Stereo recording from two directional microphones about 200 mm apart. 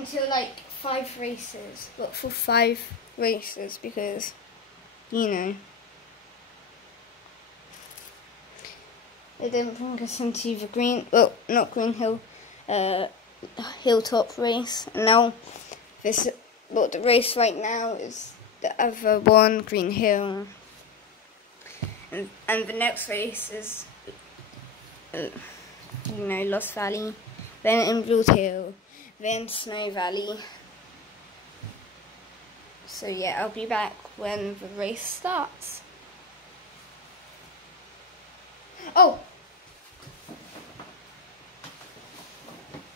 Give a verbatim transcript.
To like five races. Look for five races because, you know, they didn't bring us into the green, well, not Green Hill, uh, Hilltop race. And now, this, but the race right now is the other one, Green Hill. And, and the next race is, uh, you know, Lost Valley, then Emerald Hill, then Snow Valley. So yeah, I'll be back when the race starts. Oh!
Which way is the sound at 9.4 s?
40° left (ahead or behind).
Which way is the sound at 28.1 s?
40° left (ahead or behind).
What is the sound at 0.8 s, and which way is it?
A woman's voice, 30° left (ahead or behind).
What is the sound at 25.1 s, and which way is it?
Speech, 10° left (ahead or behind).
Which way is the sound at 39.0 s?
50° left (ahead or behind).